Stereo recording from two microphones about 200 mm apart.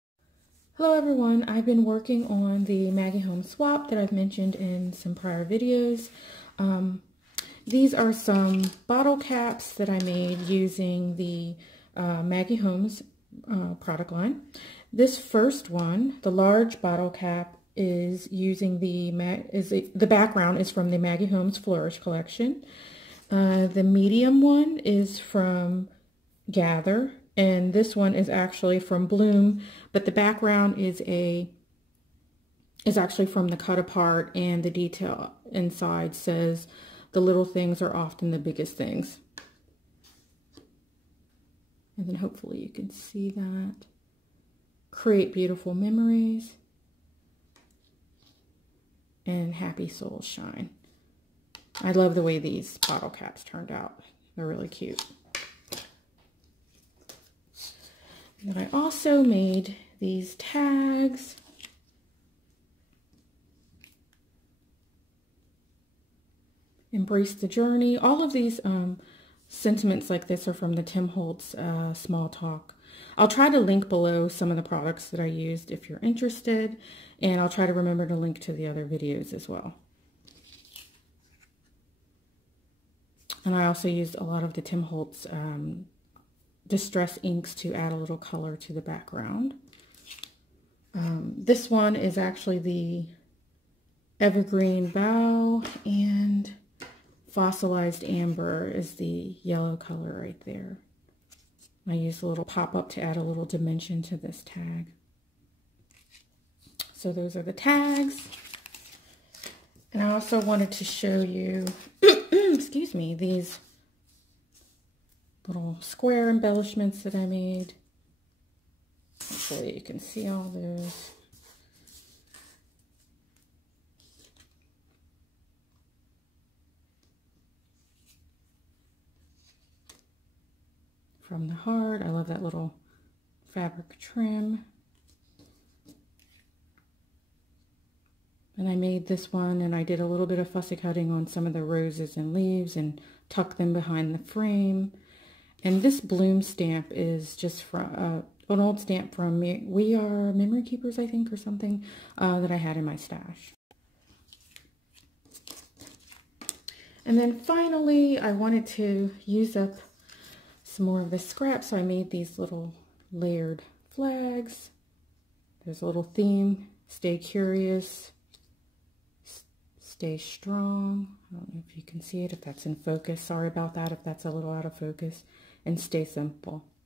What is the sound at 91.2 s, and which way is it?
A woman's voice, 30° left (ahead or behind).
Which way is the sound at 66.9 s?
25° left (ahead or behind).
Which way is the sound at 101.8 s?
25° left (ahead or behind).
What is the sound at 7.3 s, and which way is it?
Speech, 25° left (ahead or behind).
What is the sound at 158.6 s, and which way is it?
Speech, 40° left (ahead or behind).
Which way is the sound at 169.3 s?
20° left (ahead or behind).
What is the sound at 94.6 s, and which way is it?
A woman's voice, 30° left (ahead or behind).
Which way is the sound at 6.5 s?
20° left (ahead or behind).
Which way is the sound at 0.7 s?
20° left (ahead or behind).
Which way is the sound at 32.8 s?
25° left (ahead or behind).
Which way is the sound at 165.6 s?
25° left (ahead or behind).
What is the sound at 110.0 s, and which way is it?
A woman's voice, 35° left (ahead or behind).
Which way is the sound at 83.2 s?
25° left (ahead or behind).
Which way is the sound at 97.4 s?
35° left (ahead or behind).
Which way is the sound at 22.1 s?
25° left (ahead or behind).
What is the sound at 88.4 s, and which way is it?
Speech, 25° left (ahead or behind).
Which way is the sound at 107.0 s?
25° left (ahead or behind).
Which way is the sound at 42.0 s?
20° left (ahead or behind).